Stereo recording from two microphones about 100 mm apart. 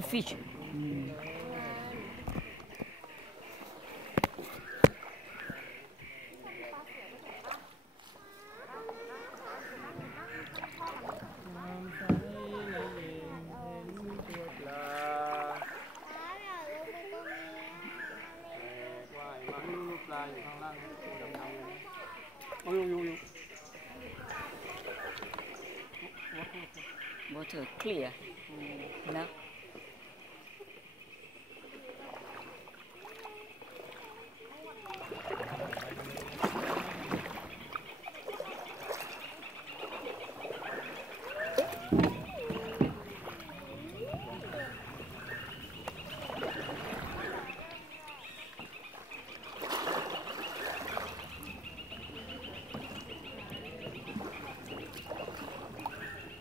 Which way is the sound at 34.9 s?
5° left (ahead or behind).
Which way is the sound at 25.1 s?
65° right (ahead or behind).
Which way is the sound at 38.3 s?
30° right (ahead or behind).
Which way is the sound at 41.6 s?
40° right (ahead or behind).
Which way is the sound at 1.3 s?
60° right (ahead or behind).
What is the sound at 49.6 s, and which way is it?
Boat, 40° right (ahead or behind).